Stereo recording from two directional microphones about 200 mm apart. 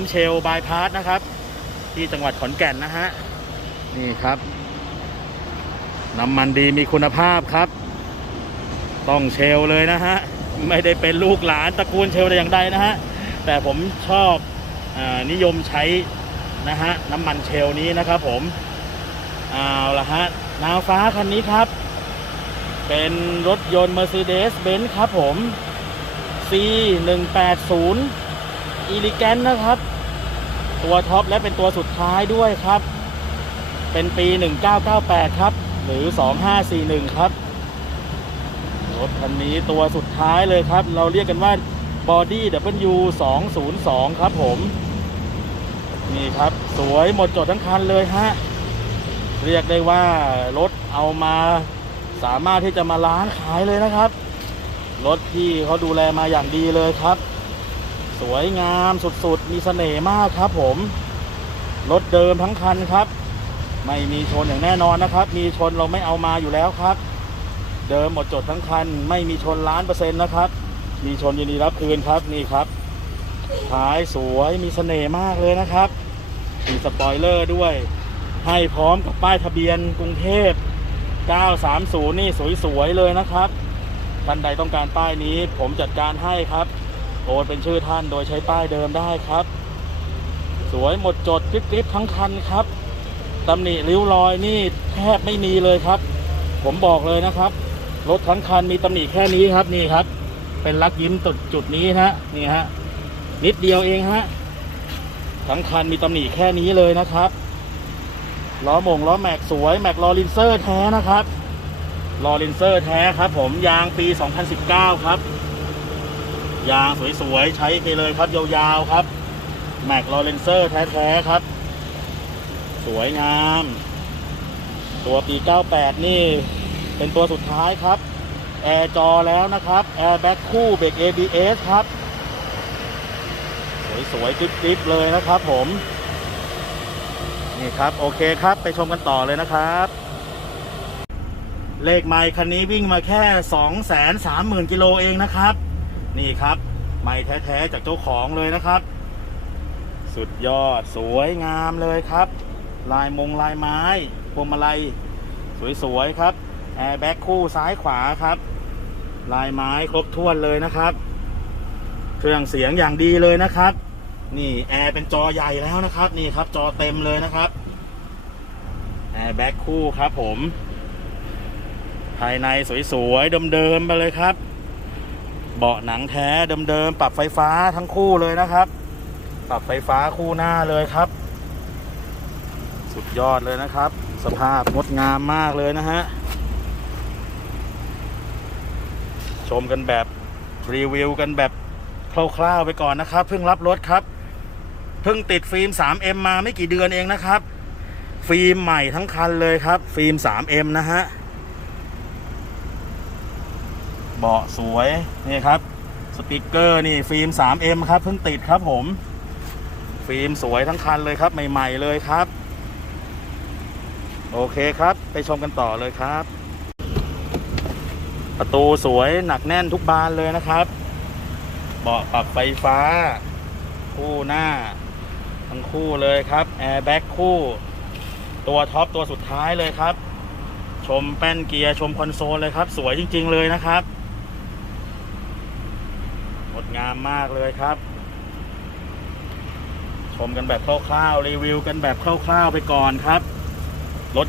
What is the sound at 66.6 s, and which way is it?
Speech, 30° right (ahead or behind).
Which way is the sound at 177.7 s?
15° right (ahead or behind).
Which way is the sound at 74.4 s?
30° right (ahead or behind).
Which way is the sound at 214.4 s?
5° right (ahead or behind).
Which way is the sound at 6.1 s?
15° right (ahead or behind).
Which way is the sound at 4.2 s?
15° right (ahead or behind).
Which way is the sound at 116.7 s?
15° right (ahead or behind).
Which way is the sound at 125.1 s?
30° right (ahead or behind).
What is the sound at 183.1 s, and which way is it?
Speech, 5° right (ahead or behind).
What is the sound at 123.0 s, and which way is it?
Speech, 25° right (ahead or behind).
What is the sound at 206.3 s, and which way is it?
Speech, 10° left (ahead or behind).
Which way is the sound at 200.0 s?
15° right (ahead or behind).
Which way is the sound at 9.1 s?
10° right (ahead or behind).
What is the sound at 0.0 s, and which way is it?
Speech, 5° right (ahead or behind).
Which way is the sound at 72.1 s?
30° right (ahead or behind).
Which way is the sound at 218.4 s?
5° right (ahead or behind).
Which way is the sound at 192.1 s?
Centre (ahead or behind).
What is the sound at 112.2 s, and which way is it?
Speech, 15° right (ahead or behind).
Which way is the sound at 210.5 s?
Centre (ahead or behind).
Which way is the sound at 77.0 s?
30° right (ahead or behind).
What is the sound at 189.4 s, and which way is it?
Speech, 5° right (ahead or behind).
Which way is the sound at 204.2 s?
5° right (ahead or behind).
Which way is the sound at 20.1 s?
Centre (ahead or behind).